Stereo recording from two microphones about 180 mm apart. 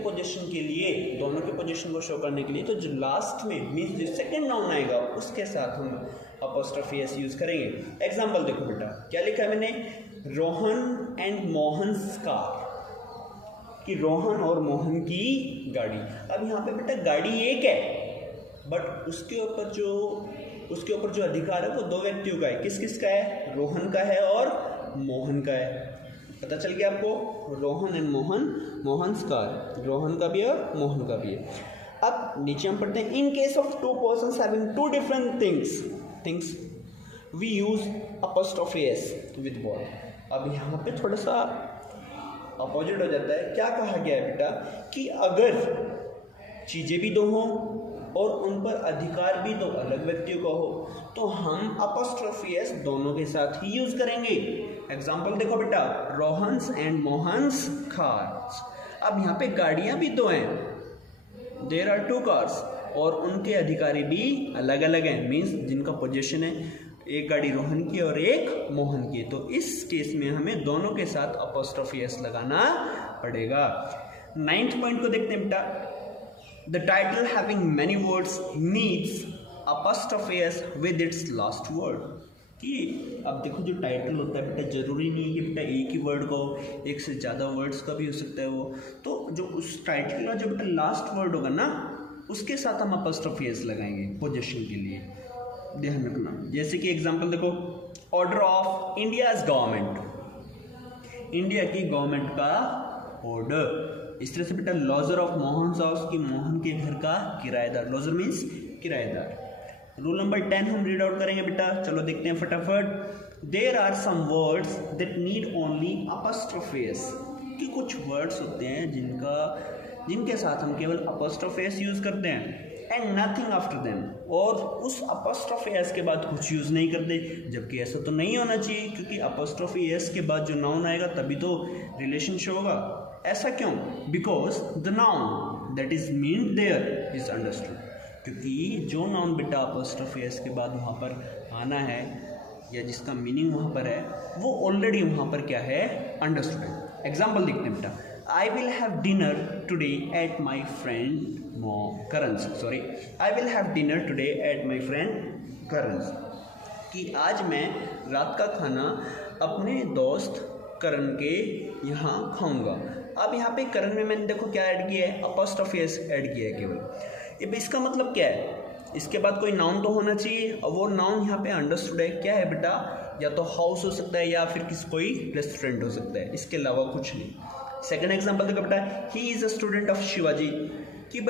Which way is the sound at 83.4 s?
40° left (ahead or behind).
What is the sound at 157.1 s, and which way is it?
A man's voice, 55° left (ahead or behind).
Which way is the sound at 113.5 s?
50° left (ahead or behind).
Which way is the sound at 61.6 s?
60° left (ahead or behind).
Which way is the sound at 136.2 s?
55° left (ahead or behind).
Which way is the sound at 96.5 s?
55° left (ahead or behind).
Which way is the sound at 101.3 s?
55° left (ahead or behind).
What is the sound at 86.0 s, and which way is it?
A man's voice, 55° left (ahead or behind).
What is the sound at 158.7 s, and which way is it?
A man's voice, 60° left (ahead or behind).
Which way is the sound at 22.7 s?
45° left (ahead or behind).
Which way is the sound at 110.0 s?
50° left (ahead or behind).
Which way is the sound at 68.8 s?
60° left (ahead or behind).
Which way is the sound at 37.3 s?
40° left (ahead or behind).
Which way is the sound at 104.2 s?
50° left (ahead or behind).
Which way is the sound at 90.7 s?
55° left (ahead or behind).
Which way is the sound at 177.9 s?
60° left (ahead or behind).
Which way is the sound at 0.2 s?
40° left (ahead or behind).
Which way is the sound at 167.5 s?
50° left (ahead or behind).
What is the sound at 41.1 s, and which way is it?
Speech, 35° left (ahead or behind).